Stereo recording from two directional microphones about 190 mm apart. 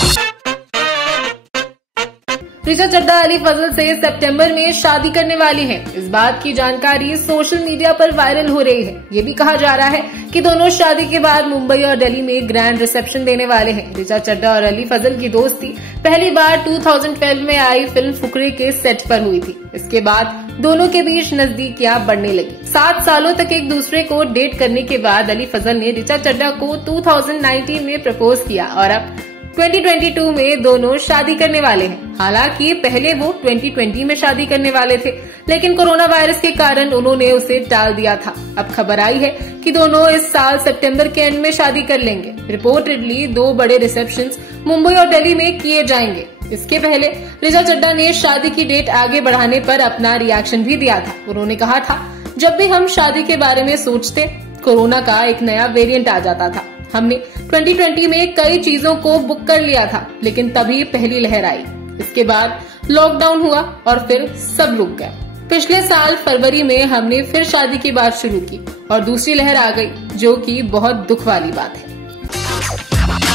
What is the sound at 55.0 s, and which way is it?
Speech, 20° right (ahead or behind).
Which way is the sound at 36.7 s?
10° right (ahead or behind).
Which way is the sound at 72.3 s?
Centre (ahead or behind).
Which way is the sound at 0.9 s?
Centre (ahead or behind).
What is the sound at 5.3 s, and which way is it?
A woman's voice, 5° right (ahead or behind).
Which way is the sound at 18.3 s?
10° right (ahead or behind).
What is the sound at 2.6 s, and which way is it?
A woman's voice, 10° right (ahead or behind).